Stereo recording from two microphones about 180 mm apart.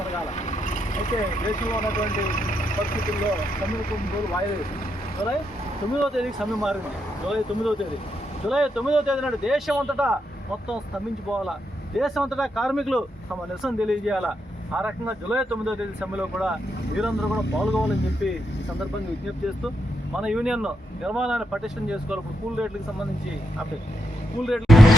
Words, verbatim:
జరగాల. అయితే దేశంలో ఉన్నటువంటి పరిస్థితుల్లో సమ్మె కొన్ని రోజులు వాయిదా వేసింది. జూలై తొమ్మిదవ తేదీకి సమ్మె మారింది. జూలై తొమ్మిదవ తేదీ జూలై తొమ్మిదవ తేదీ నాడు దేశం అంతటా మొత్తం స్తంభించిపోవాలా, దేశం అంతటా కార్మికులు తమ నిరసన తెలియజేయాలా. ఆ రకంగా జూలై తొమ్మిదవ తేదీ సమ్మెలో కూడా మీరందరూ కూడా పాల్గొవాలని చెప్పి ఈ సందర్భంగా విజ్ఞప్తి చేస్తూ మన యూనియన్ నిర్మాణాన్ని పటిష్టం చేసుకోవాలి. కూల్ రేట్లకు సంబంధించి అంటే కూల్ రేట్లు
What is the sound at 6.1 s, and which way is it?
Speech, centre (ahead or behind).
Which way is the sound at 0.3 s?
45° left (ahead or behind).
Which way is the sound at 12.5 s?
Centre (ahead or behind).